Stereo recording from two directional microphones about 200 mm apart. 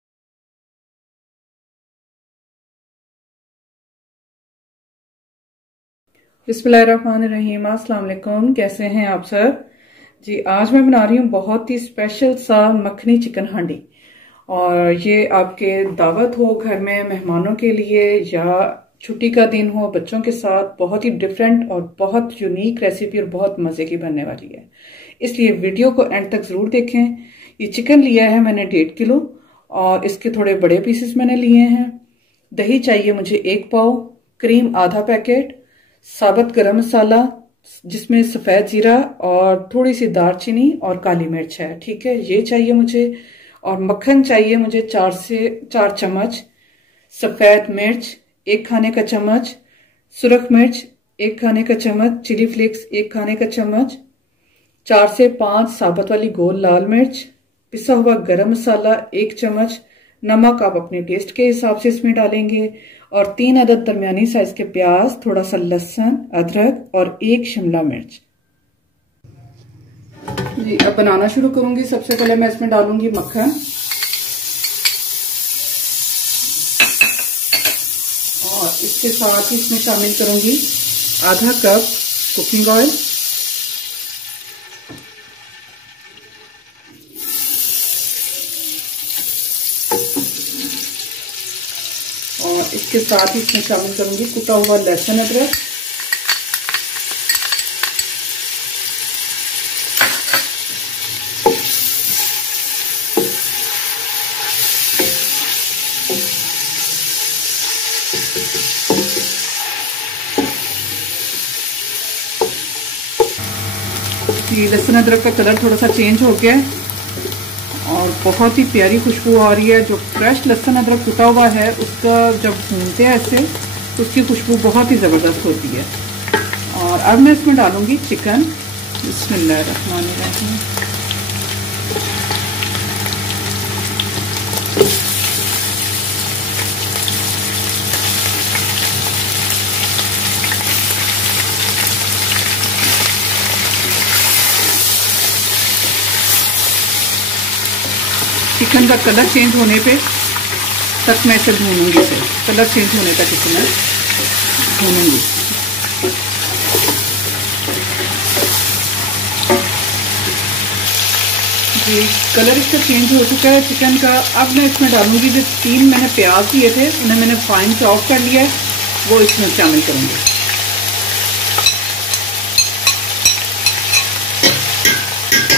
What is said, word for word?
बिस्मिल्लाहिर्रहमानिर्रहीम। अस्सलाम वालेकुम, कैसे हैं आप सब जी। आज मैं बना रही हूँ बहुत ही स्पेशल सा मखनी चिकन हांडी, और ये आपके दावत हो घर में मेहमानों के लिए या छुट्टी का दिन हो बच्चों के साथ, बहुत ही डिफरेंट और बहुत यूनिक रेसिपी और बहुत मजे की बनने वाली है। इसलिए वीडियो को एंड तक जरूर देखें। ये चिकन लिया है मैंने डेढ़ किलो और इसके थोड़े बड़े पीसेस मैंने लिए हैं। दही चाहिए मुझे एक पाव, क्रीम आधा पैकेट, साबुत गरम मसाला जिसमें सफेद जीरा और थोड़ी सी दालचीनी और काली मिर्च है, ठीक है, ये चाहिए मुझे। और मक्खन चाहिए मुझे चार से चार चम्मच, सफेद मिर्च एक खाने का चम्मच, सुरख मिर्च एक खाने का चम्मच, चिली फ्लेक्स एक खाने का चम्मच, चार से पांच साबुत वाली गोल लाल मिर्च, पिसा हुआ गरम मसाला एक चम्मच, नमक आप अपने टेस्ट के हिसाब से इसमें डालेंगे, और तीन अदद दरमियानी साइज के प्याज, थोड़ा सा लहसुन, अदरक और एक शिमला मिर्च। जी अब बनाना शुरू करूंगी। सबसे पहले मैं इसमें डालूंगी मक्खन, और इसके साथ ही इसमें शामिल करूंगी आधा कप कुकिंग ऑयल, और इसके साथ ही इसमें शामिल करूंगी कुटा हुआ लहसुन अदरक, लहसुन अदरक का कलर थोड़ा सा चेंज हो गया है और बहुत ही प्यारी खुशबू आ रही है। जो फ्रेश लहसुन अदरक कुटा हुआ है उसका जब भूनते हैं ऐसे तो उसकी खुशबू बहुत ही ज़बरदस्त होती है। और अब मैं इसमें डालूंगी चिकन। बिस्मिल्लाहिर्रहमानिर्रहीम। चिकन का कलर चेंज होने पे तक मैं इसे भूनूंगी, इसे कलर चेंज होने तक इसे मैं भूनूंगी। जी कलर इसका चेंज हो चुका है चिकन का। अब मैं इसमें डालूंगी जो तीन मैंने प्याज लिए थे उन्हें मैंने फाइन चॉप कर लिया है, वो इसमें शामिल करूंगी।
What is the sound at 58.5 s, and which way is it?
Speech, 55° left (ahead or behind).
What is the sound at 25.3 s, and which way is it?
Speech, 55° left (ahead or behind).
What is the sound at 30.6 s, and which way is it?
Speech, 50° left (ahead or behind).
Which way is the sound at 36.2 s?
50° left (ahead or behind).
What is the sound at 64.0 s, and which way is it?
A woman's voice, 40° left (ahead or behind).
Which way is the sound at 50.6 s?
55° left (ahead or behind).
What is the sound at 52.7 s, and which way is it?
A woman's voice, 60° left (ahead or behind).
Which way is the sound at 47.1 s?
40° left (ahead or behind).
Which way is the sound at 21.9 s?
55° left (ahead or behind).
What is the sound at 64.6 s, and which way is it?
A woman's voice, 50° left (ahead or behind).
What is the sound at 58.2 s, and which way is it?
A woman's voice, 35° left (ahead or behind).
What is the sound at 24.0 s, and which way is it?
Speech, 35° left (ahead or behind).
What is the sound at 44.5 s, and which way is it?
A woman's voice, 50° left (ahead or behind).